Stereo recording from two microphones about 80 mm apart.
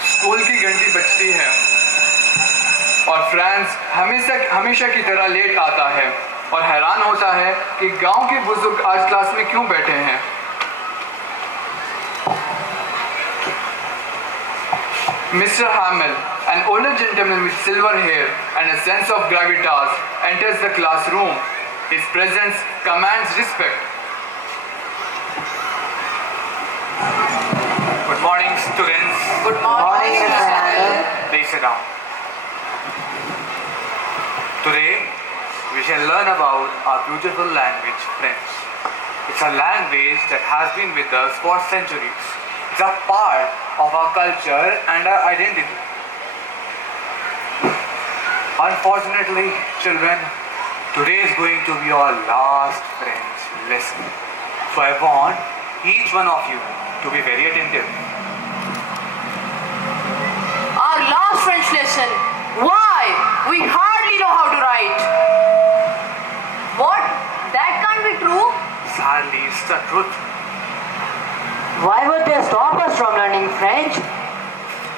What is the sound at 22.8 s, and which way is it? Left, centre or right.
Speech, left.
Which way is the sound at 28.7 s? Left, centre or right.
Left.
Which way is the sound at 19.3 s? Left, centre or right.
Left.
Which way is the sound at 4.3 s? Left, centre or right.
Left.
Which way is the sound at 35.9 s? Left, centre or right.
Left.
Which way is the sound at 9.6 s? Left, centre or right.
Left.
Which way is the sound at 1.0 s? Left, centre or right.
Right.